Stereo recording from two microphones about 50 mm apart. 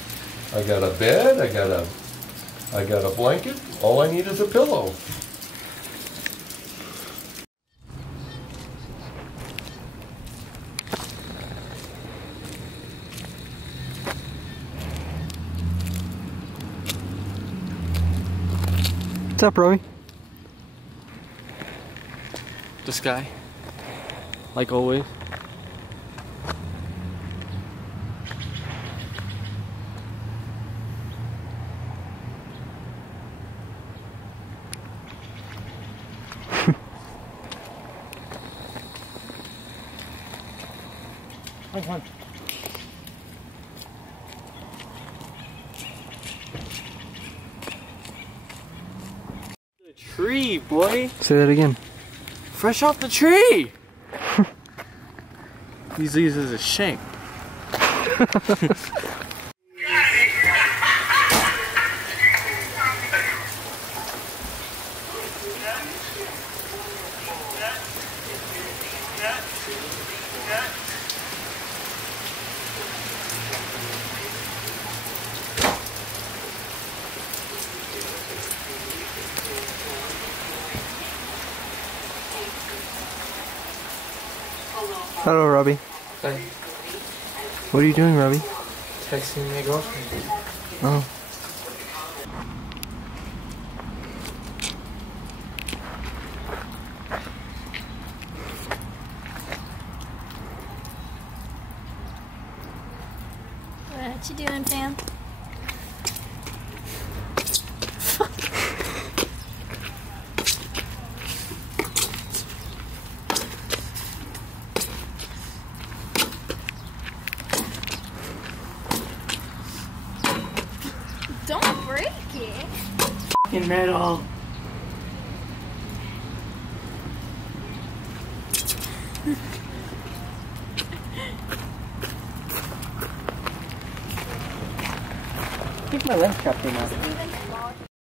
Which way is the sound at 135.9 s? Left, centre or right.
Right.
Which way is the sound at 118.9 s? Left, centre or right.
Centre.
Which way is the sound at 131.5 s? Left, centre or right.
Right.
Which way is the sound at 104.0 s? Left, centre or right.
Centre.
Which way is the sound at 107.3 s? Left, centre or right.
Centre.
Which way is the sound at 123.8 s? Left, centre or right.
Centre.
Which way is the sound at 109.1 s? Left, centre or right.
Right.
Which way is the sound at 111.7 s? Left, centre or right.
Centre.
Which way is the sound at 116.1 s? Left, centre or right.
Centre.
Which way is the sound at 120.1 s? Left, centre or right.
Centre.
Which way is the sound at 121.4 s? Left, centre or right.
Centre.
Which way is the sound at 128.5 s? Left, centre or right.
Centre.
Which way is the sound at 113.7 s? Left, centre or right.
Right.